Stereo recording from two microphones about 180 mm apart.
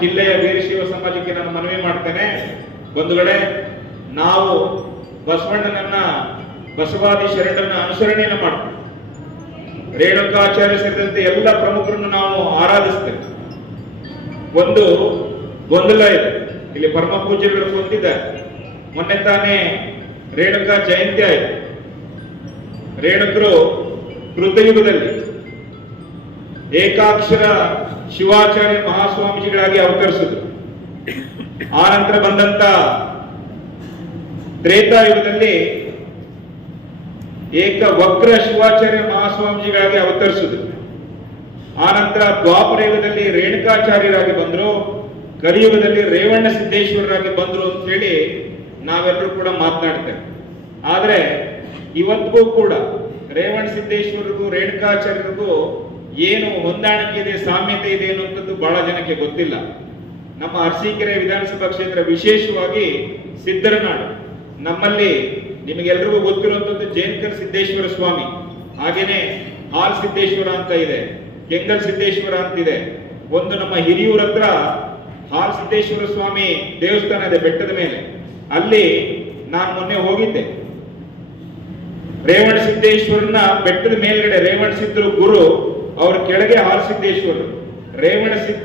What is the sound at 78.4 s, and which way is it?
A man's voice, 60° right (ahead or behind).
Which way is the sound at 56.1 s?
60° right (ahead or behind).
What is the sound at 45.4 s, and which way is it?
A man's voice, 60° right (ahead or behind).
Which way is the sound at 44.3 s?
65° right (ahead or behind).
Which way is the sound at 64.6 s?
60° right (ahead or behind).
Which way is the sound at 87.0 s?
65° right (ahead or behind).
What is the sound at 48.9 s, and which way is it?
A man's voice, 65° right (ahead or behind).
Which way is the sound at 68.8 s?
65° right (ahead or behind).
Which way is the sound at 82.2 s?
60° right (ahead or behind).